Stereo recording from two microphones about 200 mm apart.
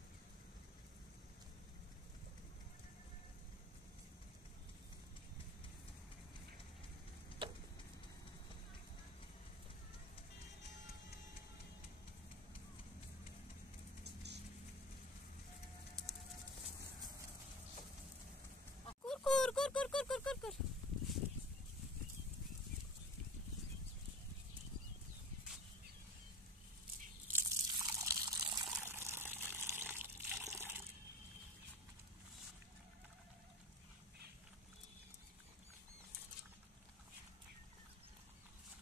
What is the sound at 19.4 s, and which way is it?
Squeak, 5° left (ahead or behind).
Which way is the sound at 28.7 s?
10° right (ahead or behind).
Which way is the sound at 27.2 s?
15° right (ahead or behind).